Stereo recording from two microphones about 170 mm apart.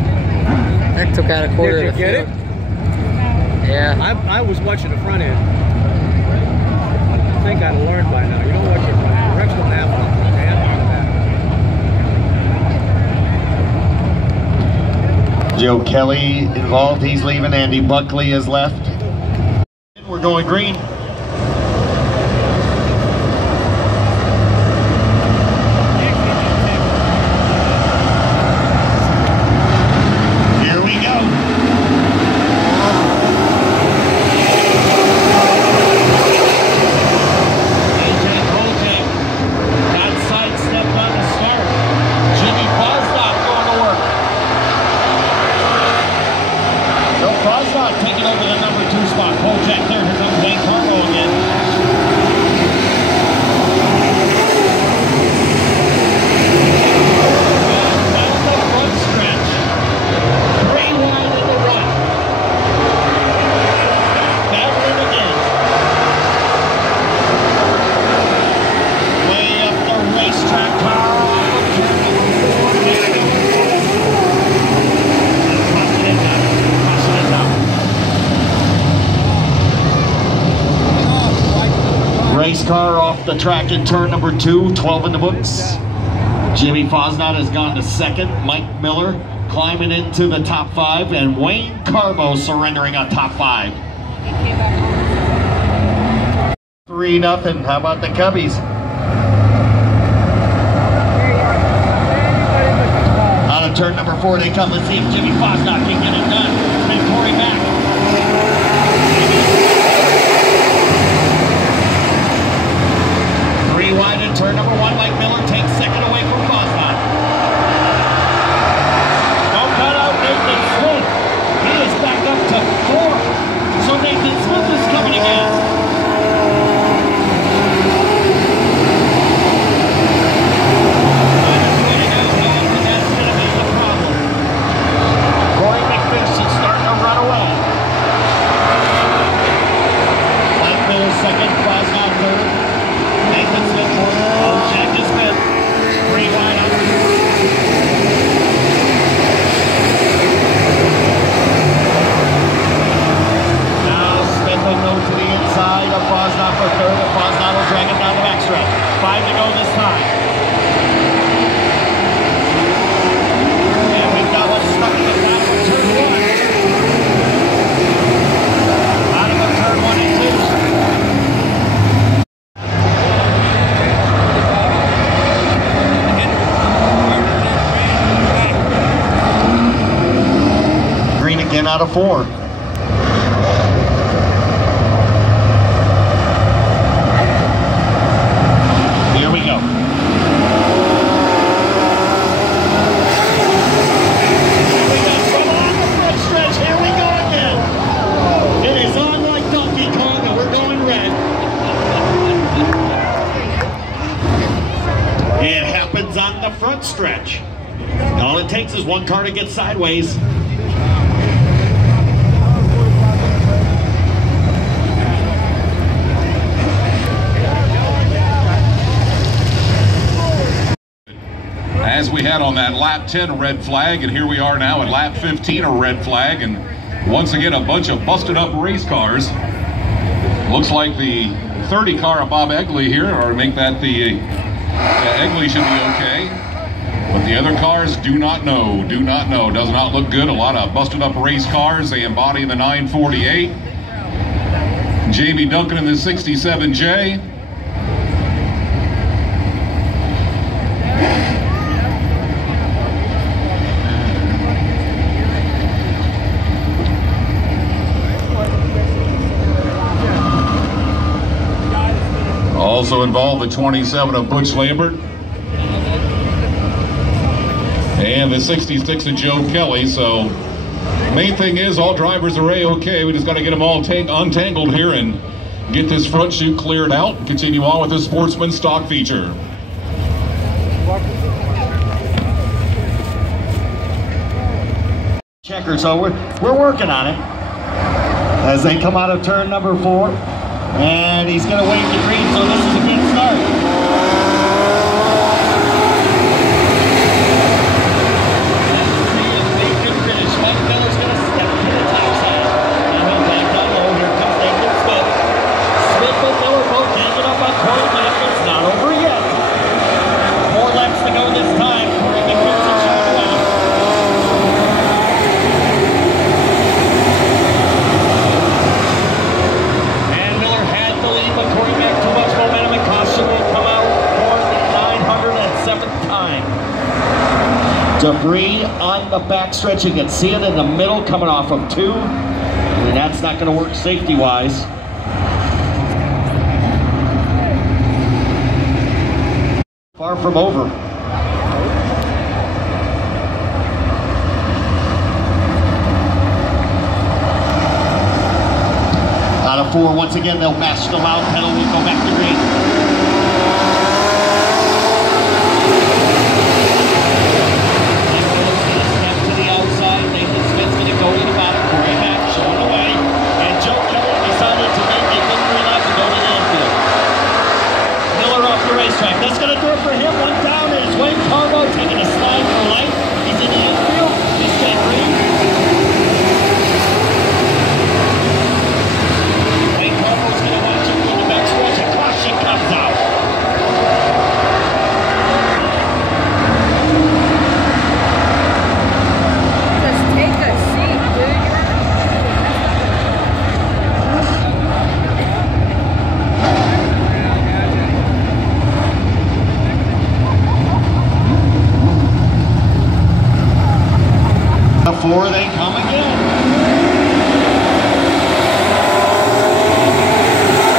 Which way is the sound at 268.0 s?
45° right (ahead or behind).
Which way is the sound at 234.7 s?
65° right (ahead or behind).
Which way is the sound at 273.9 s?
45° right (ahead or behind).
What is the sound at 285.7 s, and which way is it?
A man's voice, 5° left (ahead or behind).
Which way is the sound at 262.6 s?
15° right (ahead or behind).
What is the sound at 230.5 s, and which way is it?
Speech, 30° right (ahead or behind).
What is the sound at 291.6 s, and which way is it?
Vehicle, centre (ahead or behind).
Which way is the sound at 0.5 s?
15° right (ahead or behind).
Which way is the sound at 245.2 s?
45° right (ahead or behind).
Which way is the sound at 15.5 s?
5° left (ahead or behind).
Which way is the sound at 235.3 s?
45° right (ahead or behind).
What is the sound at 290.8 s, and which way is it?
Speech, 30° left (ahead or behind).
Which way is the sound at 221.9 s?
40° right (ahead or behind).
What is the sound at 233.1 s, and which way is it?
Speech, 45° right (ahead or behind).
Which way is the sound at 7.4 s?
90° right.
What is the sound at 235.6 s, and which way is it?
Speech, 65° right (ahead or behind).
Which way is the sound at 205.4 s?
55° right (ahead or behind).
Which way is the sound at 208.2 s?
55° right (ahead or behind).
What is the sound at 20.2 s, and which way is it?
Speech, 5° right (ahead or behind).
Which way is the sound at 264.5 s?
45° right (ahead or behind).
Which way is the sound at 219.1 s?
20° right (ahead or behind).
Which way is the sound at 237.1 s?
45° right (ahead or behind).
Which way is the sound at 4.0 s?
90° right.